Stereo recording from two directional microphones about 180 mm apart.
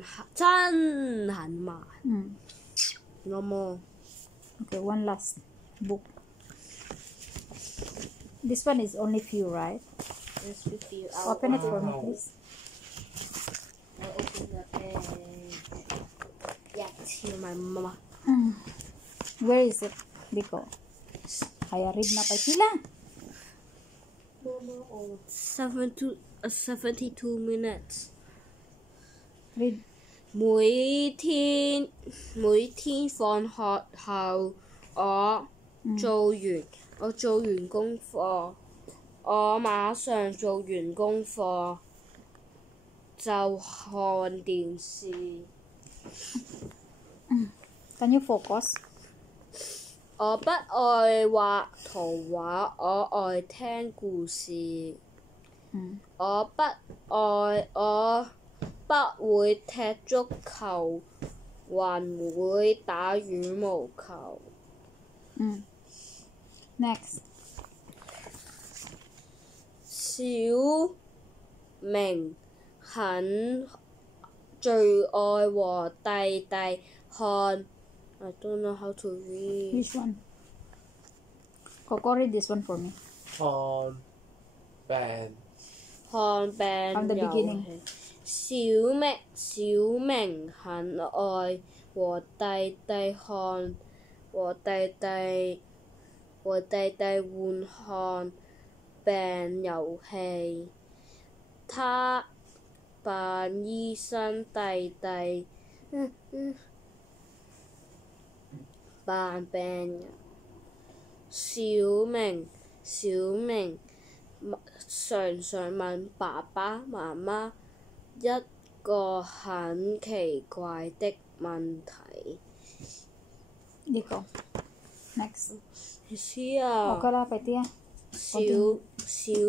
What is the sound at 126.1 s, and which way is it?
Speech, 5° right (ahead or behind).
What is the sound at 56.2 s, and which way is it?
Speech, centre (ahead or behind).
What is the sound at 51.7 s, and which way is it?
Speech, 15° left (ahead or behind).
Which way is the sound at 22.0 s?
5° left (ahead or behind).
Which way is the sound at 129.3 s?
5° right (ahead or behind).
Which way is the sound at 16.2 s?
10° right (ahead or behind).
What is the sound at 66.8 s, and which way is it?
Speech, 15° left (ahead or behind).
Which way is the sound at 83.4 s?
35° right (ahead or behind).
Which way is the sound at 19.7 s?
20° right (ahead or behind).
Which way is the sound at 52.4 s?
Centre (ahead or behind).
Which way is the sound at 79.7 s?
15° left (ahead or behind).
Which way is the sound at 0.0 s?
Centre (ahead or behind).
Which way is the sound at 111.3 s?
5° right (ahead or behind).